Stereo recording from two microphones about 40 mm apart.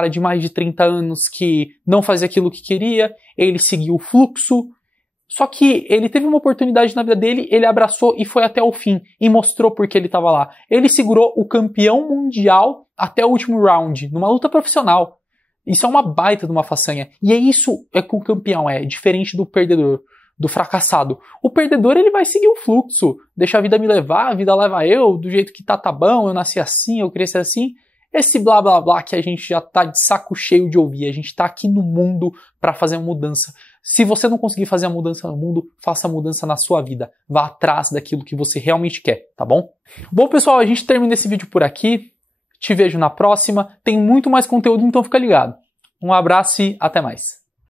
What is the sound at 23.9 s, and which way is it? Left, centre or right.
Speech, left.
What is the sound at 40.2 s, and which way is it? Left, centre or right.
Speech, centre.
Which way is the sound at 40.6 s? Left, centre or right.
Left.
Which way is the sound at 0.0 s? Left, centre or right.
Left.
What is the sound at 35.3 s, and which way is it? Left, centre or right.
Speech, left.